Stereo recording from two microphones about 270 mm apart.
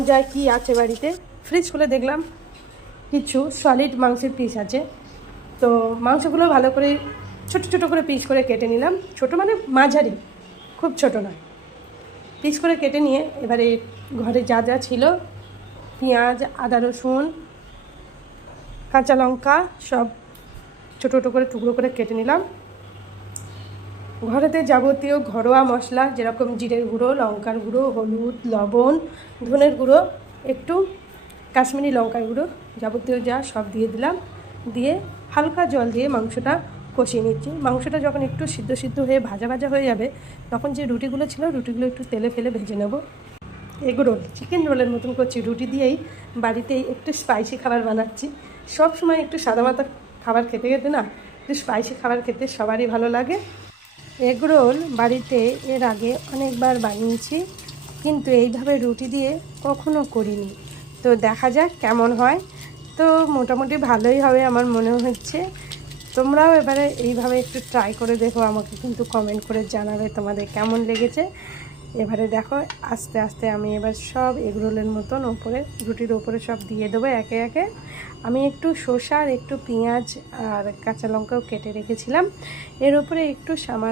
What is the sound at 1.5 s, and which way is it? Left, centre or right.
A woman's voice, centre.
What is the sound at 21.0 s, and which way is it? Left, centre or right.
A woman's voice, centre.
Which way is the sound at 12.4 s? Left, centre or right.
Centre.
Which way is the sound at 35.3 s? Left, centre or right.
Centre.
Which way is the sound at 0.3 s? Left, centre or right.
Right.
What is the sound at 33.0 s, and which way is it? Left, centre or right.
A woman's voice, centre.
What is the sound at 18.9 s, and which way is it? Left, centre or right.
A woman's voice, centre.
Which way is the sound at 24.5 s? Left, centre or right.
Centre.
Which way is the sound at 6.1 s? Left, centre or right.
Centre.